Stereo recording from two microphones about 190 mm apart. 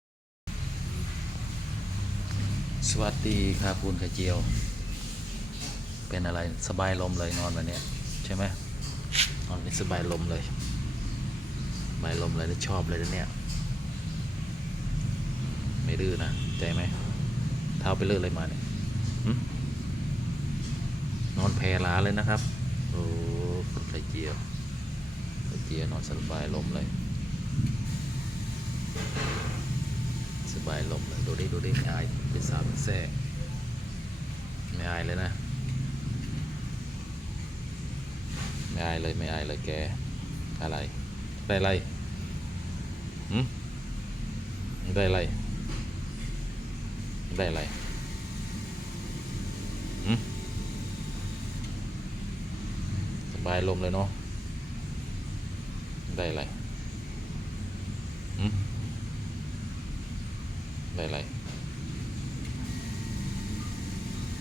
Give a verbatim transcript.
สวัสดีครับคุณไข่เจียวเป็นอะไรสบายลมเลยนอนวันนี้ใช่ไหมนอนนี่สบายลมเลยสบายลมเลยชอบเลยนะเนี่ยไม่ดื้อนะใจไหมเท้าไปเลื่อนเลยมาเนี่ยนอนแพลาเลยนะครับโอ้คุณไข่เจียวไข่เจียวนอนสบายลมเลยสบายลมเลยดูดิดูดิไม่อายเป็นสาวเป็นแซ่ไม่อายเลยนะไม่อายเลยไม่อายเลยแกอะไรได้อะไรหืมได้อะไรได้อะไรหืมสบายลมเลยเนาะได้อะไรหืมได้อะไร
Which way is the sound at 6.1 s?
Centre (ahead or behind).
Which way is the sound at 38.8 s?
Centre (ahead or behind).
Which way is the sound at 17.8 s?
Centre (ahead or behind).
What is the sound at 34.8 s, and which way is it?
Speech, centre (ahead or behind).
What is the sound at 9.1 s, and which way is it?
Speech, 30° right (ahead or behind).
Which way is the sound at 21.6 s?
5° right (ahead or behind).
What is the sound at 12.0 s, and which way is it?
Speech, centre (ahead or behind).